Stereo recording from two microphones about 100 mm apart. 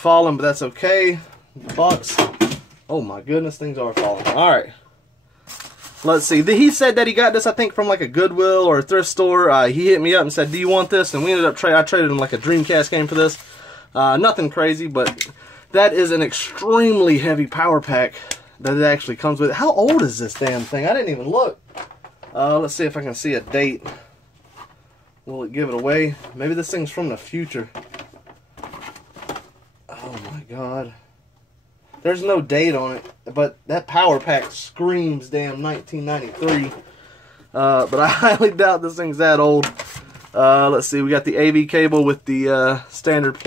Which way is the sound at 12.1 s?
55° left (ahead or behind).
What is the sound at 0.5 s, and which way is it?
Speech, 35° left (ahead or behind).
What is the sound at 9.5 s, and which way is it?
Speech, 5° left (ahead or behind).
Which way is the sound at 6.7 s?
5° right (ahead or behind).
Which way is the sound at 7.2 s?
20° left (ahead or behind).